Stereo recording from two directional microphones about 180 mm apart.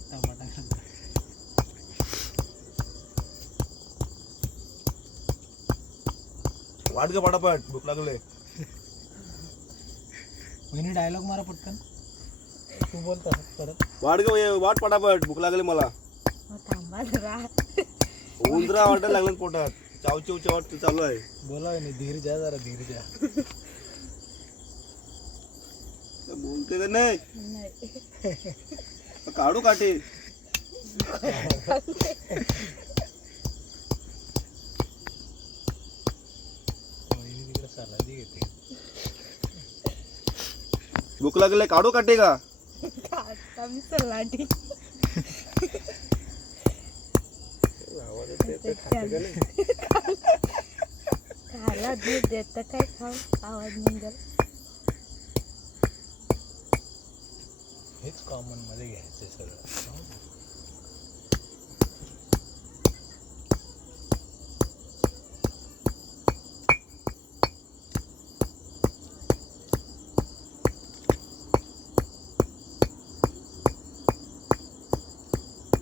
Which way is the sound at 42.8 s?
30° right (ahead or behind).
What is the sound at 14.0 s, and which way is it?
Speech, 25° left (ahead or behind).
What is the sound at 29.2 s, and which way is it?
A man's voice, 35° left (ahead or behind).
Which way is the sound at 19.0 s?
30° left (ahead or behind).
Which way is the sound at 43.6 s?
25° right (ahead or behind).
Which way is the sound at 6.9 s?
35° left (ahead or behind).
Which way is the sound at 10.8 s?
45° left (ahead or behind).